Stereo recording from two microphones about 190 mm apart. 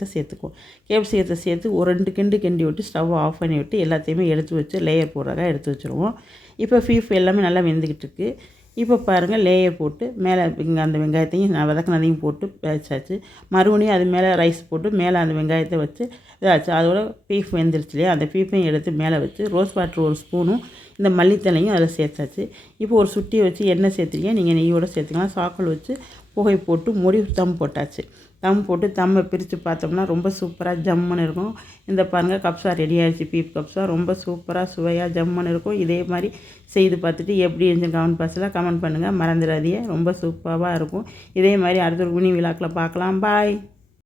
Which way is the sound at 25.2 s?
10° right (ahead or behind).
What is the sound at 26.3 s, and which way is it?
Speech, 20° right (ahead or behind).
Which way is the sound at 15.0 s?
5° right (ahead or behind).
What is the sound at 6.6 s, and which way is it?
A woman's voice, 5° right (ahead or behind).